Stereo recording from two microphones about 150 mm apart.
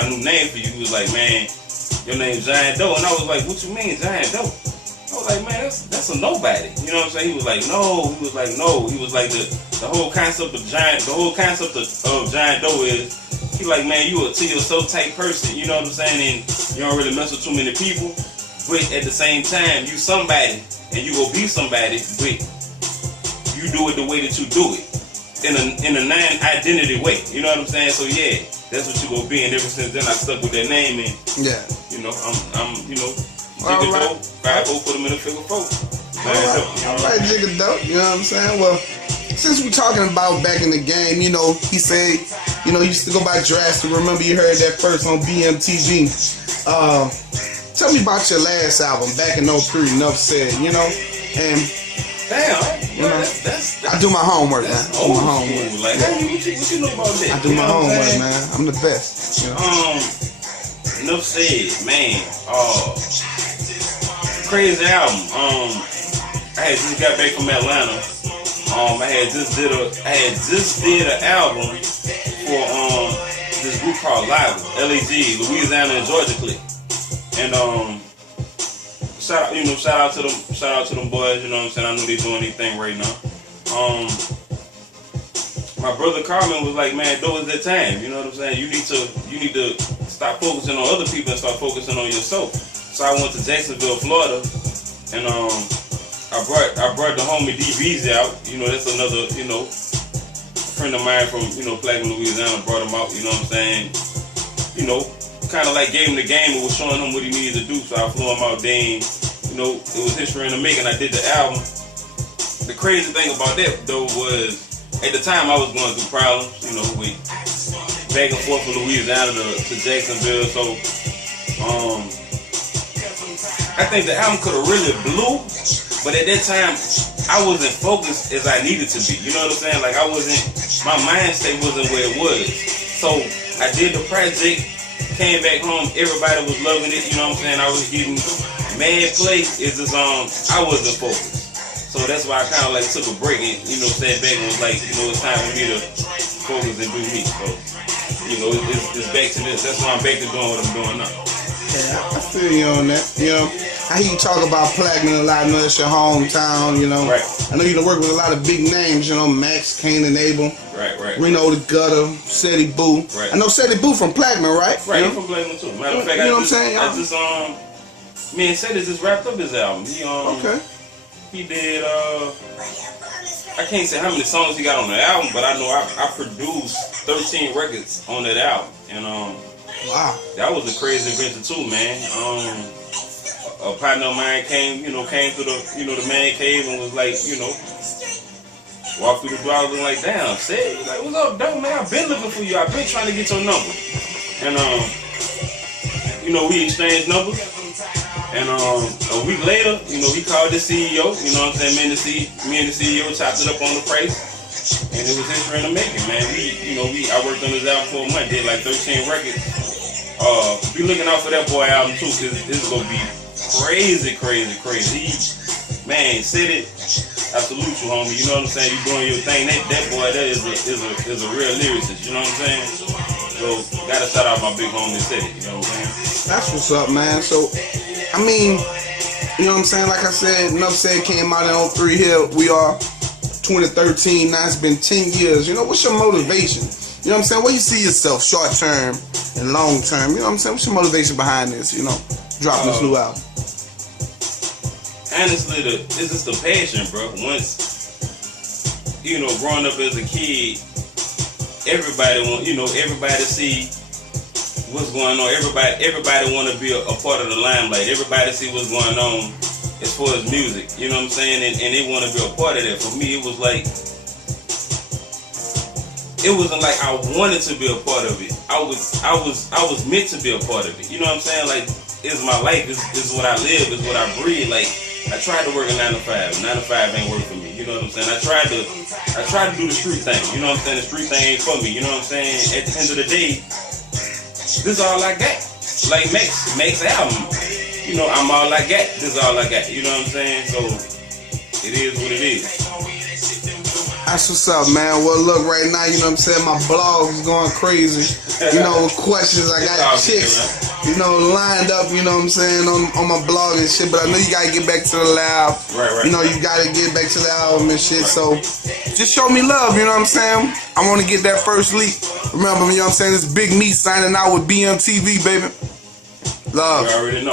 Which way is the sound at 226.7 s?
40° left (ahead or behind).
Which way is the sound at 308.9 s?
10° left (ahead or behind).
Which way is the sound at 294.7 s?
20° left (ahead or behind).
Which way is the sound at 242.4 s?
25° left (ahead or behind).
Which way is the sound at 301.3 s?
35° left (ahead or behind).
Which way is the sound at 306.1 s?
25° left (ahead or behind).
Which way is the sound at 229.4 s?
35° left (ahead or behind).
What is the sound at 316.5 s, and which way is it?
Speech, 15° left (ahead or behind).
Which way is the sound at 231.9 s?
20° left (ahead or behind).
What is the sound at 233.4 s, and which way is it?
Speech, 40° left (ahead or behind).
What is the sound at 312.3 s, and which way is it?
Speech, 25° left (ahead or behind).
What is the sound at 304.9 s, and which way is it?
Speech, 10° left (ahead or behind).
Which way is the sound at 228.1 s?
30° left (ahead or behind).